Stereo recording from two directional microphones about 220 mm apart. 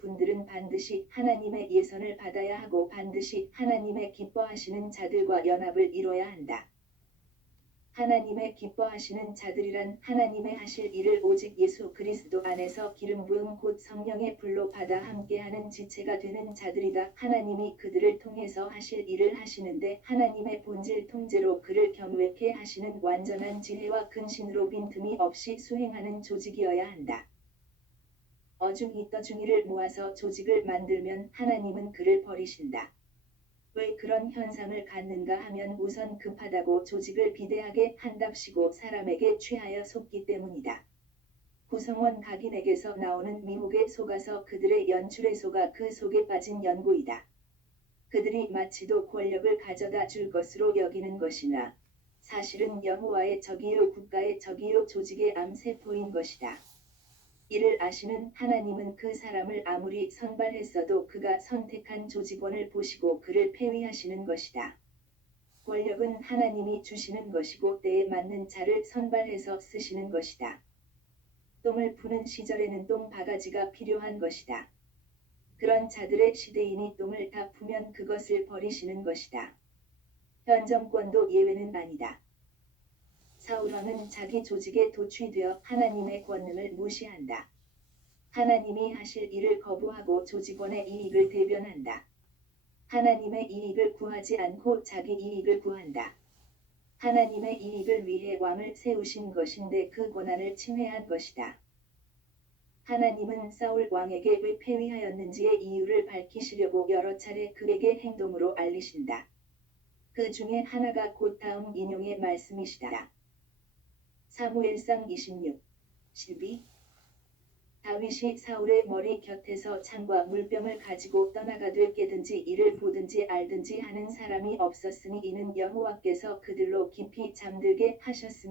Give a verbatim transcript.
분들은 반드시 하나님의 예선을 받아야 하고 반드시 하나님의 기뻐하시는 자들과 연합을 이뤄야 한다. 하나님의 기뻐하시는 자들이란 하나님의 하실 일을 오직 예수 그리스도 안에서 기름 부음 곧 성령의 불로 받아 함께하는 지체가 되는 자들이다. 하나님이 그들을 통해서 하실 일을 하시는데 하나님의 본질 통제로 그를 겸외케 하시는 완전한 지혜와 근신으로 빈틈이 없이 수행하는 조직이어야 한다. 어중이 떠중이를 모아서 조직을 만들면 하나님은 그를 버리신다. 왜 그런 현상을 갖는가 하면 우선 급하다고 조직을 비대하게 한답시고 사람에게 취하여 속기 때문이다. 구성원 각인에게서 나오는 미혹에 속아서 그들의 연출에 속아 그 속에 빠진 연고이다. 그들이 마치도 권력을 가져다 줄 것으로 여기는 것이나 사실은 여호와의 적이요 국가의 적이요 조직의 암세포인 것이다. 이를 아시는 하나님은 그 사람을 아무리 선발했어도 그가 선택한 조직원을 보시고 그를 폐위하시는 것이다. 권력은 하나님이 주시는 것이고 때에 맞는 자를 선발해서 쓰시는 것이다. 똥을 푸는 시절에는 똥 바가지가 필요한 것이다. 그런 자들의 시대인이 똥을 다 푸면 그것을 버리시는 것이다. 현 정권도 예외는 아니다. 사울왕은 자기 조직에 도취되어 하나님의 권능을 무시한다. 하나님이 하실 일을 거부하고 조직원의 이익을 대변한다. 하나님의 이익을 구하지 않고 자기 이익을 구한다. 하나님의 이익을 위해 왕을 세우신 것인데 그 권한을 침해한 것이다. 하나님은 사울 왕에게 왜 폐위하였는지의 이유를 밝히시려고 여러 차례 그에게 행동으로 알리신다. 그 중에 하나가 곧 다음 인용의 말씀이시다. 사무엘상 이십육, 십이 다윗이 사울의 머리 곁에서 창과 물병을 가지고 떠나가되 깨든지 이를 보든지 알든지 하는 사람이 없었으니 이는 여호와께서 그들로 깊이 잠들게 하셨습니다.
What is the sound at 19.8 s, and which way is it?
A woman's voice, 40° right (ahead or behind).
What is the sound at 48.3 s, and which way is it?
Speech, 45° right (ahead or behind).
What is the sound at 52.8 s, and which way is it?
Speech, 40° right (ahead or behind).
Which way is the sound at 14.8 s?
40° right (ahead or behind).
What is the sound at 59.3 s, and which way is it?
Speech, 45° right (ahead or behind).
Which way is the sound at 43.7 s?
40° right (ahead or behind).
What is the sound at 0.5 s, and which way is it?
A woman's voice, 40° right (ahead or behind).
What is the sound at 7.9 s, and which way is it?
A woman's voice, 40° right (ahead or behind).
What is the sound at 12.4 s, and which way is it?
A woman's voice, 40° right (ahead or behind).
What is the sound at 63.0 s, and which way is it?
Speech, 45° right (ahead or behind).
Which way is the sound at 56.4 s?
45° right (ahead or behind).